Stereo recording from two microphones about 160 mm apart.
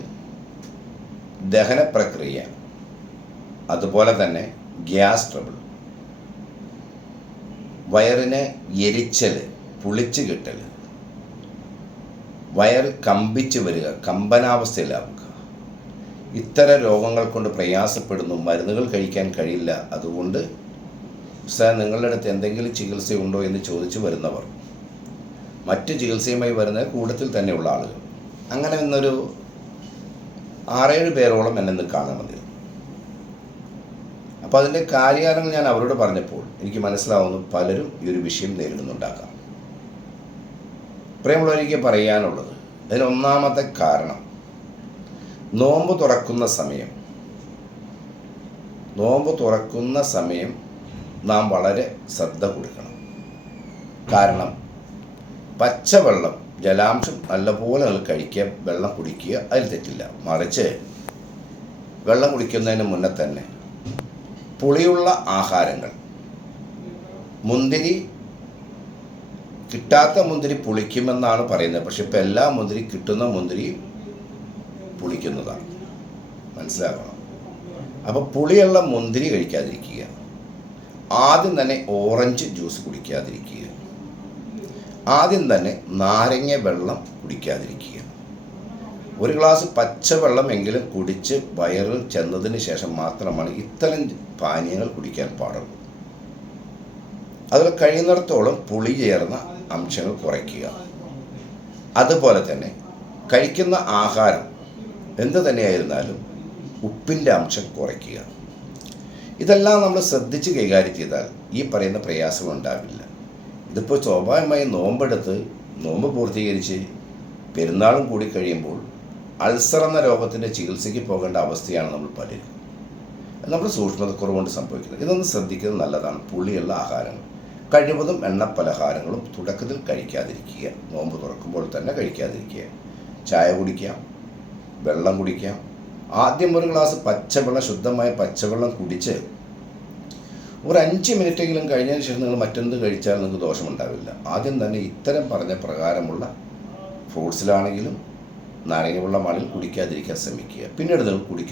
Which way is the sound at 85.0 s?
10° left (ahead or behind).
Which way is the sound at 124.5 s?
10° left (ahead or behind).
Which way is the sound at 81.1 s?
10° left (ahead or behind).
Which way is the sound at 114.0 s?
5° left (ahead or behind).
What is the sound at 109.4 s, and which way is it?
Speech, 10° left (ahead or behind).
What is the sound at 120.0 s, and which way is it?
Speech, 35° left (ahead or behind).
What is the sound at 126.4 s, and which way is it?
Speech, 35° left (ahead or behind).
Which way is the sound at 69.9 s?
5° left (ahead or behind).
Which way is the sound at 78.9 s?
5° left (ahead or behind).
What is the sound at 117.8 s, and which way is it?
Speech, 5° left (ahead or behind).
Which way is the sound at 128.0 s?
10° left (ahead or behind).